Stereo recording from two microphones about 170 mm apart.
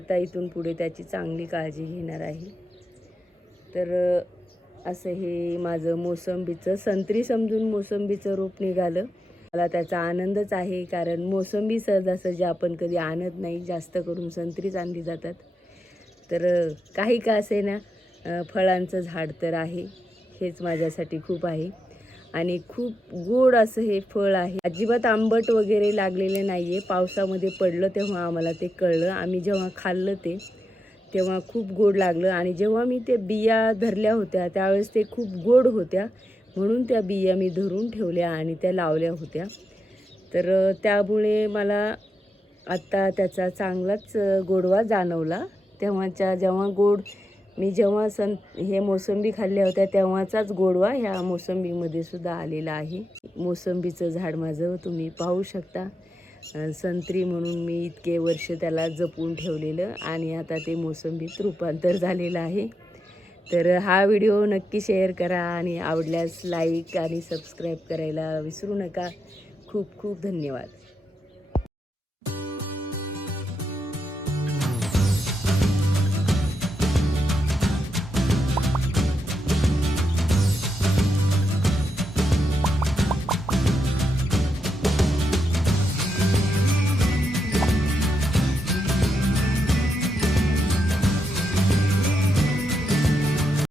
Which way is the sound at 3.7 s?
5° right (ahead or behind).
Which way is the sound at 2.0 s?
5° right (ahead or behind).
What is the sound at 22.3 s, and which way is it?
A woman's voice, 10° right (ahead or behind).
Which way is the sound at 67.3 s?
Centre (ahead or behind).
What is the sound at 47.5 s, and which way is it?
Speech, 15° right (ahead or behind).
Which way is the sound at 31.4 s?
10° right (ahead or behind).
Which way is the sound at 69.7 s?
15° right (ahead or behind).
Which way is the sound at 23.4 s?
10° right (ahead or behind).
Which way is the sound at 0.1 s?
10° right (ahead or behind).